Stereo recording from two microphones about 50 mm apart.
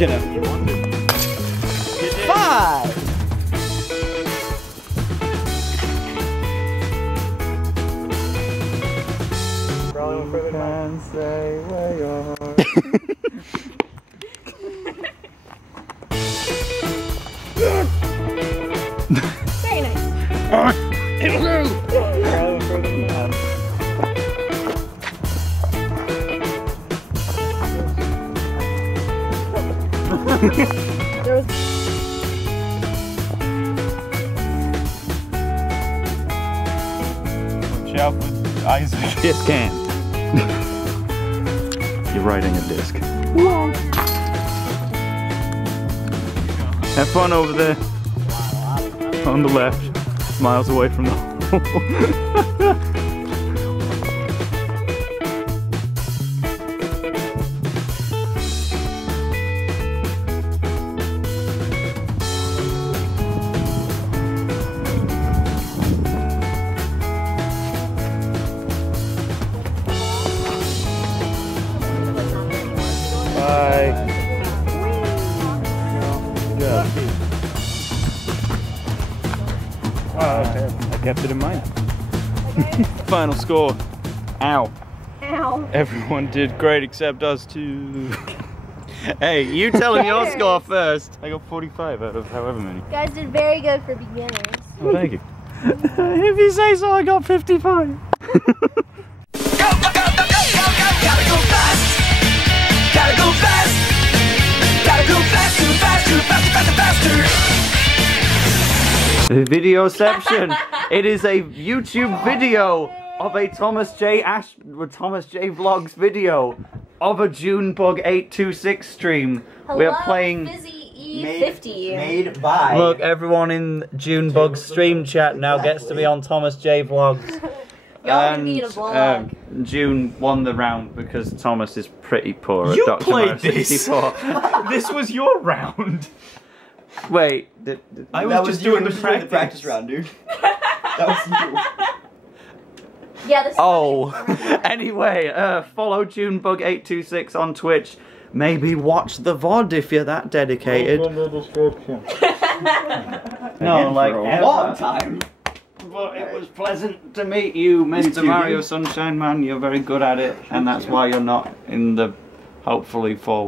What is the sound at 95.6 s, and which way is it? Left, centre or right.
Speech, left.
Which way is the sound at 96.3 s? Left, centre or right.
Centre.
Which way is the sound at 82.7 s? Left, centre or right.
Centre.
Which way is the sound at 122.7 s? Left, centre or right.
Centre.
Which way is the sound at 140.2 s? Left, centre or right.
Centre.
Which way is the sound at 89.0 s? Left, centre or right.
Centre.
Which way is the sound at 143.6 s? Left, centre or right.
Centre.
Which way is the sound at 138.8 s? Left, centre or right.
Centre.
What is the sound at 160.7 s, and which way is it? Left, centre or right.
Speech, right.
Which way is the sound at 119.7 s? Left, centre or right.
Right.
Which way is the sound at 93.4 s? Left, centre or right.
Right.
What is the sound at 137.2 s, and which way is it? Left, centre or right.
Speech, left.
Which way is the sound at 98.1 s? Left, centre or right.
Centre.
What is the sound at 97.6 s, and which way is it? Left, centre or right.
Speech, left.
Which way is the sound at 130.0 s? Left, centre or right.
Centre.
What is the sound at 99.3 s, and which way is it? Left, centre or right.
Music, centre.